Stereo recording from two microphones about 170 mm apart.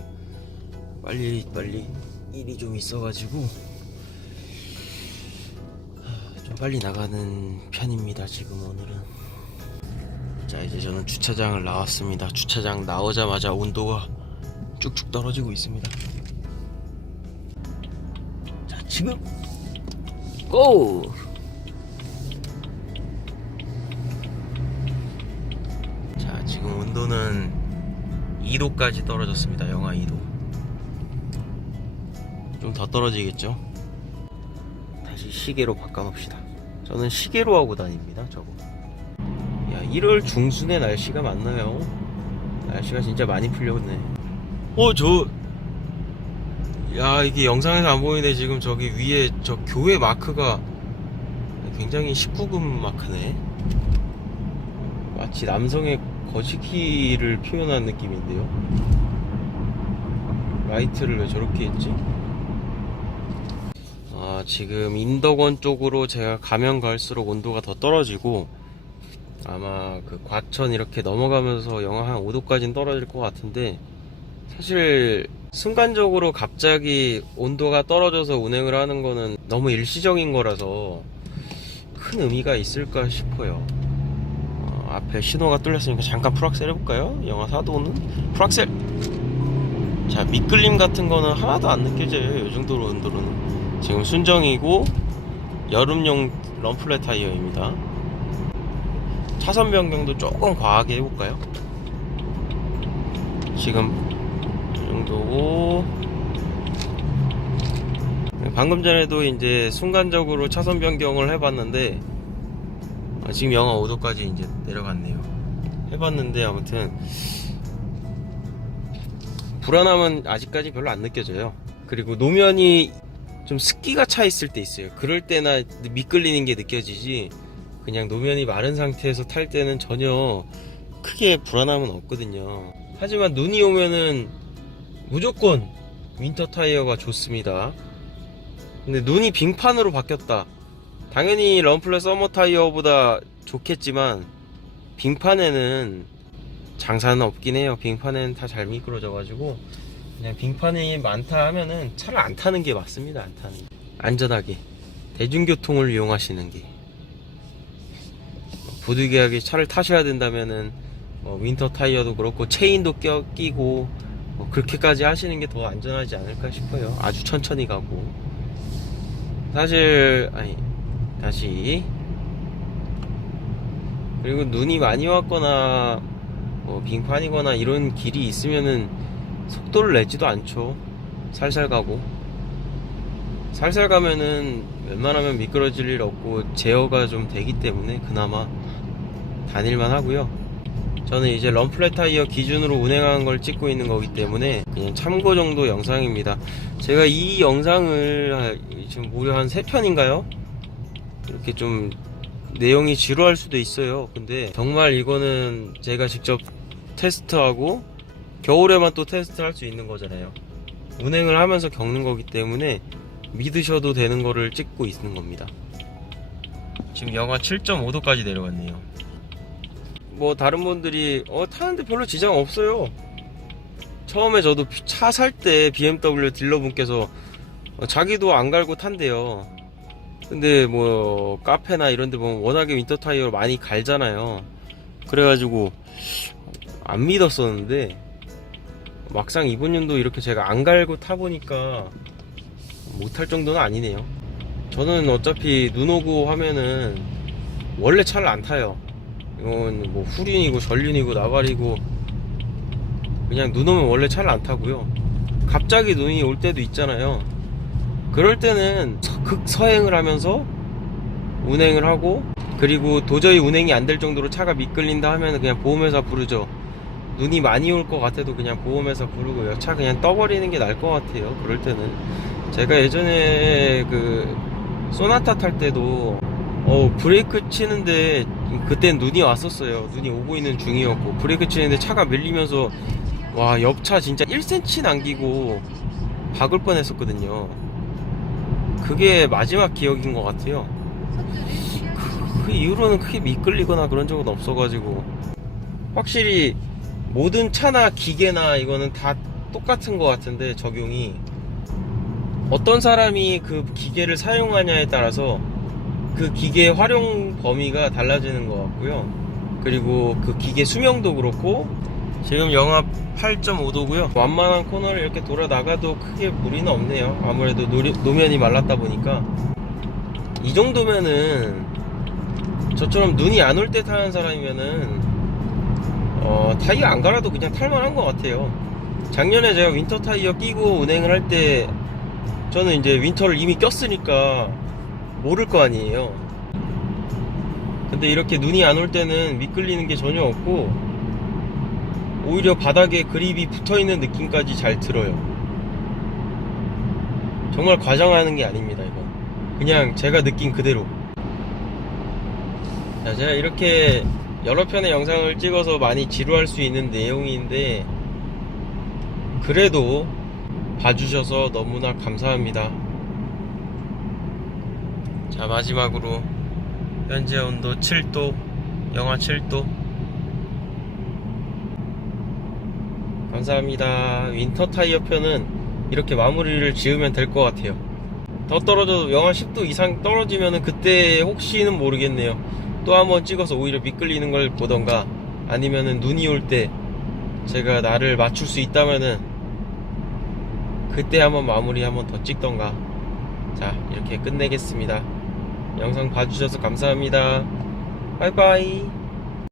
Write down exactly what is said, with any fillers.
빨리 빨리 일이 좀 있어가지고 좀 빨리 나가는 편입니다. 지금 오늘은. 자, 이제 저는 주차장을 나왔습니다. 주차장 나오자마자 온도가 쭉쭉 떨어지고 있습니다. 자, 지금 고! 자, 지금 온도는 이 도까지 떨어졌습니다. 영하 이 도. 좀 더 떨어지겠죠? 다시 시계로 바꿔놓읍시다. 저는 시계로 하고 다닙니다. 저거. 야, 일월 중순에 날씨가 맞나요? 날씨가 진짜 많이 풀렸네. 어, 저, 야, 이게 영상에서 안 보이네. 지금 저기 위에 저 교회 마크가 굉장히 십구 금 마크네. 마치 남성의 거시기를 표현한 느낌인데요. 라이트를 왜 저렇게 했지? 아, 지금 인덕원 쪽으로 제가 가면 갈수록 온도가 더 떨어지고 아마 그 과천 이렇게 넘어가면서 영하 한 오 도까지는 떨어질 것 같은데, 사실 순간적으로 갑자기 온도가 떨어져서 운행을 하는 거는 너무 일시적인 거라서 큰 의미가 있을까 싶어요. 어, 앞에 신호가 뚫렸으니까 잠깐 풀악셀 해볼까요? 영하 사 도는 풀악셀. 자, 미끌림 같은 거는 하나도 안 느껴져요. 이 정도로 온도로는. 지금 순정이고 여름용 럼플렛 타이어입니다. 차선 변경도 조금 과하게 해볼까요? 지금 이 정도고, 방금 전에도 이제 순간적으로 차선 변경을 해봤는데 아, 지금 영하 오 도까지 이제 내려갔네요. 해봤는데 아무튼 불안함은 아직까지 별로 안 느껴져요. 그리고 노면이 좀 습기가 차 있을 때 있어요. 그럴 때나 미끌리는 게 느껴지지, 그냥 노면이 마른 상태에서 탈 때는 전혀 크게 불안함은 없거든요. 하지만 눈이 오면은 무조건 윈터 타이어가 좋습니다. 근데 눈이 빙판으로 바뀌었다. 당연히 럼플렛 서머 타이어보다 좋겠지만 빙판에는 장사는 없긴 해요. 빙판에는 다 잘 미끄러져 가지고 그냥 빙판이 많다 하면은 차를 안 타는 게 맞습니다. 안 타는 게. 안전하게 대중교통을 이용하시는 게. 부득이하게 차를 타셔야 된다면은 뭐 윈터 타이어도 그렇고 체인도 껴 끼고 뭐 그렇게까지 하시는 게 더 안전하지 않을까 싶어요. 아주 천천히 가고. 사실 아니 다시 그리고 눈이 많이 왔거나 뭐 빙판이거나 이런 길이 있으면은 속도를 내지도 않죠. 살살 가고, 살살 가면은 웬만하면 미끄러질 일 없고 제어가 좀 되기 때문에 그나마 다닐만 하고요. 저는 이제 럼플렛 타이어 기준으로 운행하는 걸 찍고 있는 거기 때문에 그냥 참고 정도 영상입니다. 제가 이 영상을 지금 무려 한 세 편인가요? 이렇게 좀 내용이 지루할 수도 있어요. 근데 정말 이거는 제가 직접 테스트하고 겨울에만 또 테스트를 할 수 있는 거잖아요. 운행을 하면서 겪는 거기 때문에 믿으셔도 되는 거를 찍고 있는 겁니다. 지금 영하 칠 점 오 도까지 내려갔네요. 뭐 다른 분들이 어 타는데 별로 지장 없어요. 처음에 저도 차 살 때 비엠더블유 딜러분께서 어, 자기도 안 갈고 탄대요. 근데 뭐 카페나 이런 데 보면 워낙에 윈터 타이어로 많이 갈잖아요. 그래가지고 안 믿었었는데 막상 이번 연도 이렇게 제가 안 갈고 타보니까 못할 정도는 아니네요. 저는 어차피 눈 오고 하면은 원래 차를 안 타요. 이건 뭐 후륜이고 전륜이고 나발이고 그냥 눈 오면 원래 차를 안 타고요. 갑자기 눈이 올 때도 있잖아요. 그럴 때는 극서행을 하면서 운행을 하고, 그리고 도저히 운행이 안 될 정도로 차가 미끌린다 하면 그냥 보험회사 부르죠. 눈이 많이 올 것 같아도 그냥 보험회사 부르고요. 차 그냥 떠버리는 게 나을 것 같아요. 그럴 때는 제가 예전에 그 소나타 탈 때도 어 브레이크 치는데 그땐 눈이 왔었어요. 눈이 오고 있는 중이었고 브레이크 치는데 차가 밀리면서 와 옆차 진짜 일 센티미터 남기고 박을 뻔했었거든요. 그게 마지막 기억인 것 같아요. 그, 그 이후로는 크게 미끌리거나 그런 적은 없어가지고 확실히 모든 차나 기계나 이거는 다 똑같은 것 같은데 적용이 어떤 사람이 그 기계를 사용하냐에 따라서 그 기계의 활용 범위가 달라지는 것 같고요. 그리고 그 기계 수명도 그렇고 지금 영하 팔 점 오 도고요 완만한 코너를 이렇게 돌아 나가도 크게 무리는 없네요. 아무래도 노리, 노면이 말랐다 보니까 이 정도면은 저처럼 눈이 안 올 때 타는 사람이면은 어, 타이어 안 갈아도 그냥 탈만한 것 같아요. 작년에 제가 윈터 타이어 끼고 운행을 할 때 저는 이제 윈터를 이미 꼈으니까 모를 거 아니에요. 근데 이렇게 눈이 안 올 때는 미끌리는 게 전혀 없고 오히려 바닥에 그립이 붙어있는 느낌까지 잘 들어요. 정말 과장하는 게 아닙니다. 이건 그냥 제가 느낀 그대로. 자, 제가 이렇게 여러 편의 영상을 찍어서 많이 지루할 수 있는 내용인데 그래도 봐주셔서 너무나 감사합니다. 자, 마지막으로 현재 온도 칠 도, 영하 칠 도. 감사합니다. 윈터 타이어 편은 이렇게 마무리를 지으면 될 것 같아요. 더 떨어져도 영하 십 도 이상 떨어지면 그때 혹시는 모르겠네요. 또 한번 찍어서 오히려 미끌리는 걸 보던가 아니면은 눈이 올 때 제가 나를 맞출 수 있다면은 그때 한번 마무리 한번 더 찍던가. 자, 이렇게 끝내겠습니다. 영상 봐주셔서 감사합니다. 바이바이.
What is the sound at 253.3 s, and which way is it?
Speech, 85° left.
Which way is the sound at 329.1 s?
75° left (ahead or behind).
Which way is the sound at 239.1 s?
90° left.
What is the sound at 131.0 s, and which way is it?
Speech, 45° left (ahead or behind).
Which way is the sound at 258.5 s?
80° left.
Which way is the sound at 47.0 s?
20° left (ahead or behind).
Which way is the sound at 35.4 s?
45° left (ahead or behind).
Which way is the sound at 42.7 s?
90° left.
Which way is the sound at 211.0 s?
65° left (ahead or behind).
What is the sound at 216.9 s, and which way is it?
Speech, 10° left (ahead or behind).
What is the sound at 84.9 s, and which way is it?
Speech, 55° left (ahead or behind).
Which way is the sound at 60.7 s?
80° left.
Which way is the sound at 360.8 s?
70° left (ahead or behind).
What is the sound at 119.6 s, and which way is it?
Speech, 75° left (ahead or behind).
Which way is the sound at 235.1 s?
55° left (ahead or behind).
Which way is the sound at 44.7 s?
45° left (ahead or behind).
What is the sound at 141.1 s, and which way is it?
Speech, 70° left (ahead or behind).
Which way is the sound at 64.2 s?
70° left (ahead or behind).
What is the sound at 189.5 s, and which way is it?
Speech, 70° left (ahead or behind).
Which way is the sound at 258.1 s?
80° left.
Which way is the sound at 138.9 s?
70° left (ahead or behind).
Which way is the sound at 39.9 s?
75° left (ahead or behind).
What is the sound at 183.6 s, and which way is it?
Speech, 75° left (ahead or behind).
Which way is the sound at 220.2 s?
65° left (ahead or behind).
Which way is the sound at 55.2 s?
85° left.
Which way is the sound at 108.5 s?
55° left (ahead or behind).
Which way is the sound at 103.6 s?
45° left (ahead or behind).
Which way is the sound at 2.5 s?
70° left (ahead or behind).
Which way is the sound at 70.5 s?
75° left (ahead or behind).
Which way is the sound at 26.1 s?
25° left (ahead or behind).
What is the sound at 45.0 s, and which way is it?
Speech, 25° left (ahead or behind).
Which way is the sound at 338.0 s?
65° left (ahead or behind).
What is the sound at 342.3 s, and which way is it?
Speech, 70° left (ahead or behind).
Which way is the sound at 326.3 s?
75° left (ahead or behind).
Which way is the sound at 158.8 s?
70° left (ahead or behind).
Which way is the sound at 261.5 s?
80° left.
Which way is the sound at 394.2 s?
85° left.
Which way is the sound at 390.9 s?
85° left.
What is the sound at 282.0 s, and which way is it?
Speech, 70° left (ahead or behind).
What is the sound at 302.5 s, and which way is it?
Speech, 70° left (ahead or behind).